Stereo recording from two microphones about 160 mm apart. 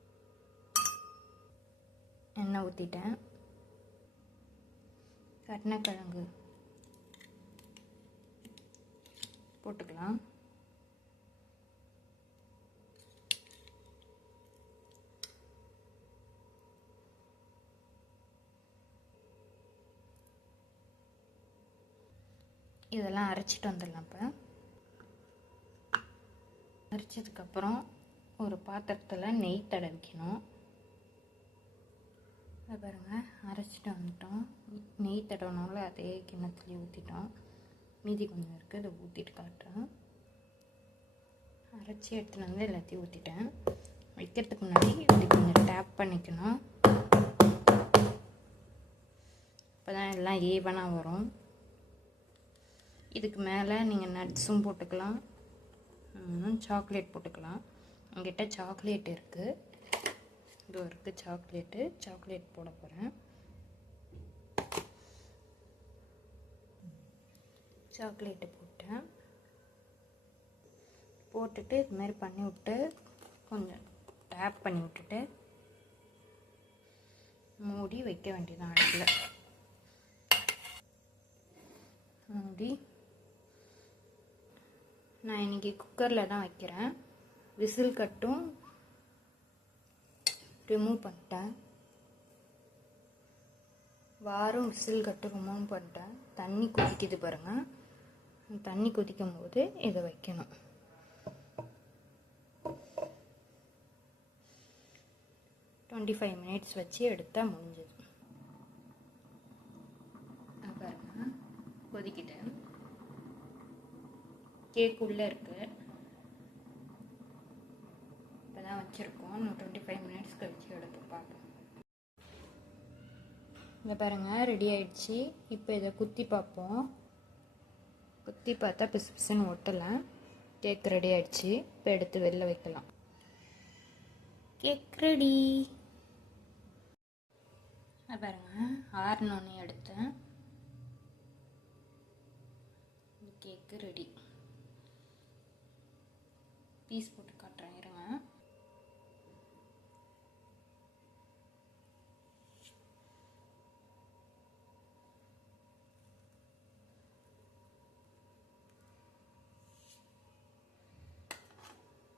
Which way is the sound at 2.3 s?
10° left (ahead or behind).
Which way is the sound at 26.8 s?
5° left (ahead or behind).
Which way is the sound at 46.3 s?
Centre (ahead or behind).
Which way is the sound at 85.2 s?
10° left (ahead or behind).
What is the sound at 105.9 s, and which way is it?
A woman's voice, 10° left (ahead or behind).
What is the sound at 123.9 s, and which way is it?
A woman's voice, 25° left (ahead or behind).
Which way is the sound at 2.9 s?
10° left (ahead or behind).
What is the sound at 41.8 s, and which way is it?
A woman's voice, 5° left (ahead or behind).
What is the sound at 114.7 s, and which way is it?
A woman's voice, centre (ahead or behind).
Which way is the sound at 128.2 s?
20° left (ahead or behind).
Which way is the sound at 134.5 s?
15° left (ahead or behind).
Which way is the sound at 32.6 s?
5° left (ahead or behind).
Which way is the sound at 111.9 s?
Centre (ahead or behind).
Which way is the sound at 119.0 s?
10° left (ahead or behind).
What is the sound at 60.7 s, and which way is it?
A woman's voice, centre (ahead or behind).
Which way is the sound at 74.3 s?
10° left (ahead or behind).